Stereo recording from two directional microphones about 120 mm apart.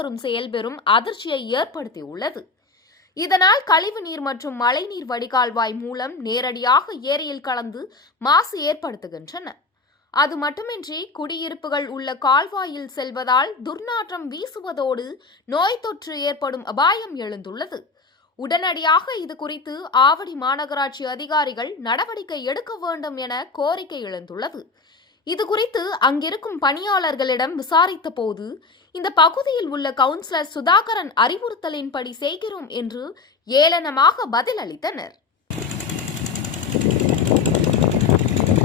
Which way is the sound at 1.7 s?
25° left (ahead or behind).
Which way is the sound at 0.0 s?
45° left (ahead or behind).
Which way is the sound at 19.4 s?
40° left (ahead or behind).